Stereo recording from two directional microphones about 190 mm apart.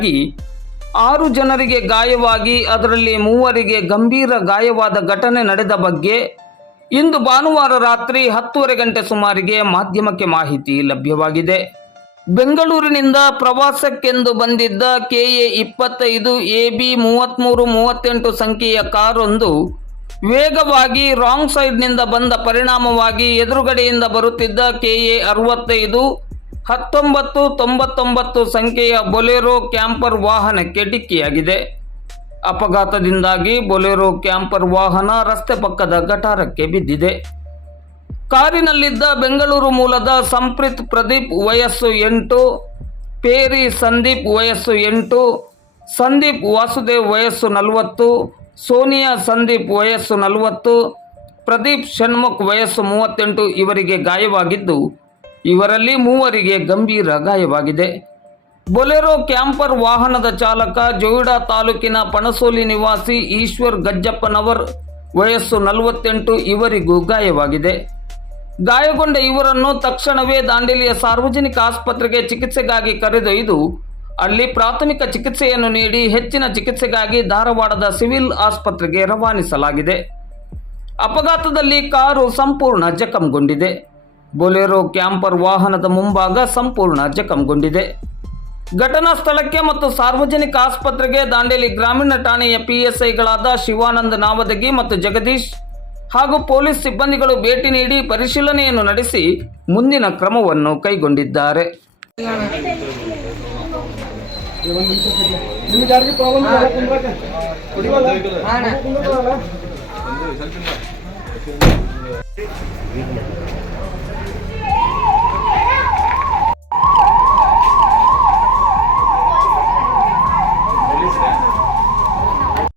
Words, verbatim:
ಆರು ಜನರಿಗೆ ಗಾಯವಾಗಿ ಅದರಲ್ಲಿ ಮೂವರಿಗೆ ಗಂಭೀರ ಗಾಯವಾದ ಘಟನೆ ನಡೆದ ಬಗ್ಗೆ ಇಂದು ಭಾನುವಾರ ರಾತ್ರಿ ಹತ್ತೂವರೆ ಗಂಟೆ ಸುಮಾರಿಗೆ ಮಾಧ್ಯಮಕ್ಕೆ ಮಾಹಿತಿ ಲಭ್ಯವಾಗಿದೆ. ಬೆಂಗಳೂರಿನಿಂದ ಪ್ರವಾಸಕ್ಕೆಂದು ಬಂದಿದ್ದ ಕೆಎ ಇಪ್ಪತ್ತೈದು ಎ ಬಿ ಮೂವತ್ತ್ಮೂರು ಮೂವತ್ತೆಂಟು ಸಂಖ್ಯೆಯ ಕಾರೊಂದು ವೇಗವಾಗಿ ರಾಂಗ್ ಸೈಡ್ನಿಂದ ಬಂದ ಪರಿಣಾಮವಾಗಿ ಎದುರುಗಡೆಯಿಂದ ಬರುತ್ತಿದ್ದ ಕೆಎ ಅರವತ್ತೈದು ಹತ್ತೊಂಬತ್ತು ತೊಂಬತ್ತೊಂಬತ್ತು ಸಂಖ್ಯೆಯ ಬೊಲೆರೋ ಕ್ಯಾಂಪರ್ ವಾಹನಕ್ಕೆ ಡಿಕ್ಕಿಯಾಗಿದೆ. ಅಪಘಾತದಿಂದಾಗಿ ಬೊಲೆರೋ ಕ್ಯಾಂಪರ್ ವಾಹನ ರಸ್ತೆ ಪಕ್ಕದ ಗಟಾರಕ್ಕೆ ಬಿದ್ದಿದೆ. ಕಾರಿನಲ್ಲಿದ್ದ ಬೆಂಗಳೂರು ಮೂಲದ ಸಂಪ್ರೀತ್ ಪ್ರದೀಪ್ ವಯಸ್ಸು ಎಂಟು, ಪೇರಿ ಸಂದೀಪ್ ವಯಸ್ಸು ಎಂಟು, ಸಂದೀಪ್ ವಾಸುದೇವ್ ವಯಸ್ಸು ನಲವತ್ತು, ಸೋನಿಯಾ ಸಂದೀಪ್ ವಯಸ್ಸು ನಲವತ್ತು, ಪ್ರದೀಪ್ ಷಣ್ಮುಖ್ ವಯಸ್ಸು ಮೂವತ್ತೆಂಟು ಇವರಿಗೆ ಗಾಯವಾಗಿದ್ದು, ಇವರಲ್ಲಿ ಮೂವರಿಗೆ ಗಂಭೀರ ಗಾಯವಾಗಿದೆ. ಬೊಲೆರೋ ಕ್ಯಾಂಪರ್ ವಾಹನದ ಚಾಲಕ ಜೊಯಿಡಾ ತಾಲೂಕಿನ ಪಣಸೋಲಿ ನಿವಾಸಿ ಈಶ್ವರ್ ಗಜ್ಜಪ್ಪನವರ್ ವಯಸ್ಸು ನಲವತ್ತೆಂಟು ಇವರಿಗೂ ಗಾಯವಾಗಿದೆ. ಗಾಯಗೊಂಡ ಇವರನ್ನು ತಕ್ಷಣವೇ ದಾಂಡೇಲಿಯ ಸಾರ್ವಜನಿಕ ಆಸ್ಪತ್ರೆಗೆ ಚಿಕಿತ್ಸೆಗಾಗಿ ಕರೆದೊಯ್ದು ಅಲ್ಲಿ ಪ್ರಾಥಮಿಕ ಚಿಕಿತ್ಸೆಯನ್ನು ನೀಡಿ ಹೆಚ್ಚಿನ ಚಿಕಿತ್ಸೆಗಾಗಿ ಧಾರವಾಡದ ಸಿವಿಲ್ ಆಸ್ಪತ್ರೆಗೆ ರವಾನಿಸಲಾಗಿದೆ. ಅಪಘಾತದಲ್ಲಿ ಕಾರು ಸಂಪೂರ್ಣ ಜಖಂಗೊಂಡಿದೆ. ಬೊಲೆರೋ ಕ್ಯಾಂಪರ್ ವಾಹನದ ಮುಂಭಾಗ ಸಂಪೂರ್ಣ ಜಖಂಗೊಂಡಿದೆ. ಘಟನಾ ಸ್ಥಳಕ್ಕೆ ಮತ್ತು ಸಾರ್ವಜನಿಕ ಆಸ್ಪತ್ರೆಗೆ ದಾಂಡೇಲಿ ಗ್ರಾಮೀಣ ಠಾಣೆಯ ಪಿಎಸ್ಐಗಳಾದ ಶಿವಾನಂದ ನಾವದಗಿ ಮತ್ತು ಜಗದೀಶ್ ಹಾಗೂ ಪೊಲೀಸ್ ಸಿಬ್ಬಂದಿಗಳು ಭೇಟಿ ನೀಡಿ ಪರಿಶೀಲನೆಯನ್ನು ನಡೆಸಿ ಮುಂದಿನ ಕ್ರಮವನ್ನು ಕೈಗೊಂಡಿದ್ದಾರೆ.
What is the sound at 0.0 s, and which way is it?
A man's voice, 25° left (ahead or behind).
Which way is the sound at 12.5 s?
35° left (ahead or behind).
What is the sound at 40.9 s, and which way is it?
Speech, 25° left (ahead or behind).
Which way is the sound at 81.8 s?
25° left (ahead or behind).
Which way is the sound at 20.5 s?
30° left (ahead or behind).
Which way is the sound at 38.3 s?
25° left (ahead or behind).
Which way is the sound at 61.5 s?
25° left (ahead or behind).